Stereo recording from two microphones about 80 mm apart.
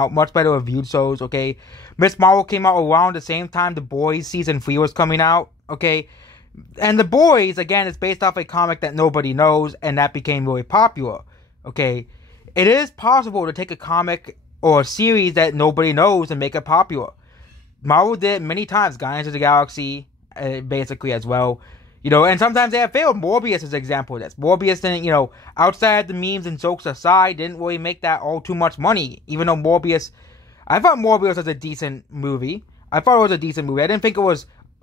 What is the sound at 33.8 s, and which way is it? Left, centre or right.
Speech, left.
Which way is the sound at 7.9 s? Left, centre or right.
Left.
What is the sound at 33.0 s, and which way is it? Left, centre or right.
Speech, left.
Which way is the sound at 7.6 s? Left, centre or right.
Left.